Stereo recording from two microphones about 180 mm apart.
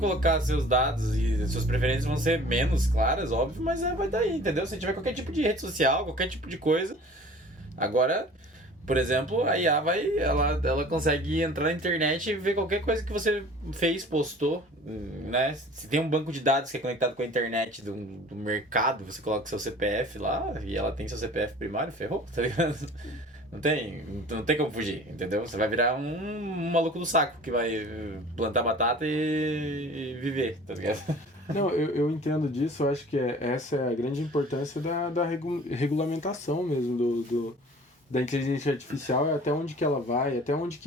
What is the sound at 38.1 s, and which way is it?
Speech, 40° left (ahead or behind).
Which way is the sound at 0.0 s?
45° right (ahead or behind).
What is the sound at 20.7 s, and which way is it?
Speech, 45° right (ahead or behind).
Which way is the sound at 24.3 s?
45° right (ahead or behind).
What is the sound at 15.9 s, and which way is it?
Speech, 45° right (ahead or behind).